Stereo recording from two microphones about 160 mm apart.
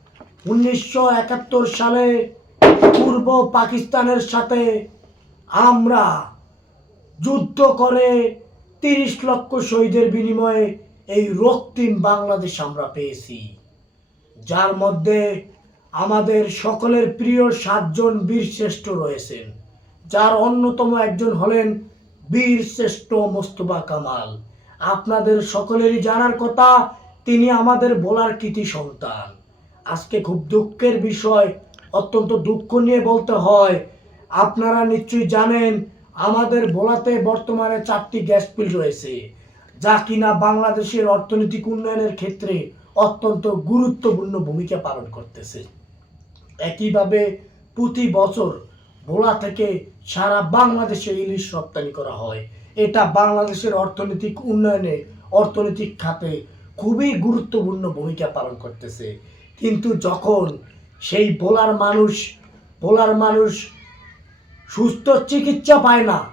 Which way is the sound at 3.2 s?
20° left (ahead or behind).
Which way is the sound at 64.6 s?
20° left (ahead or behind).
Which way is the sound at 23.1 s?
20° left (ahead or behind).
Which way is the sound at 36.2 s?
20° left (ahead or behind).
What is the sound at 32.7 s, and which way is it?
A man's voice, 20° left (ahead or behind).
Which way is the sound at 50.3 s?
20° left (ahead or behind).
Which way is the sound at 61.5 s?
20° left (ahead or behind).